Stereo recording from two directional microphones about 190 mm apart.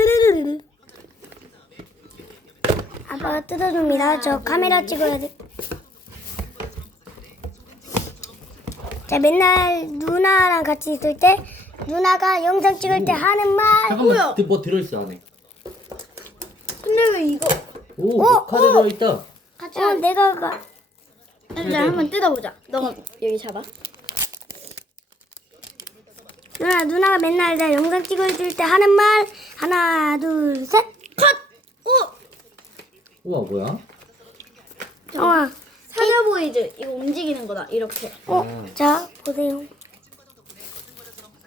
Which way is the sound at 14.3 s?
50° right (ahead or behind).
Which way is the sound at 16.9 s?
10° left (ahead or behind).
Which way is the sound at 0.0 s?
15° left (ahead or behind).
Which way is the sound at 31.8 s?
25° right (ahead or behind).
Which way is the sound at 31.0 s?
35° right (ahead or behind).